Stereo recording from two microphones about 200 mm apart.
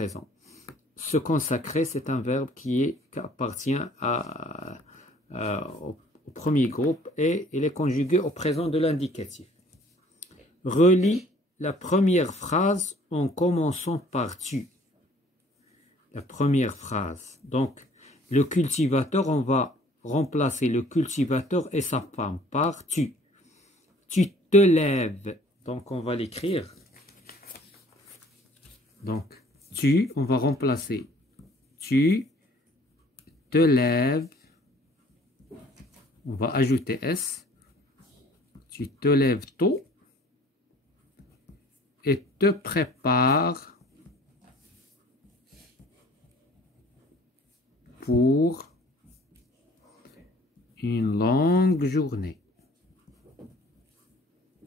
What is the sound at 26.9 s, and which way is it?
Crumpling, 50° left (ahead or behind).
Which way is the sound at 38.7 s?
50° left (ahead or behind).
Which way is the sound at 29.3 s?
50° left (ahead or behind).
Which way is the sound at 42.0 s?
50° left (ahead or behind).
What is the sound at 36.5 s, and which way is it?
Speech, 50° left (ahead or behind).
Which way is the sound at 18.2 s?
35° left (ahead or behind).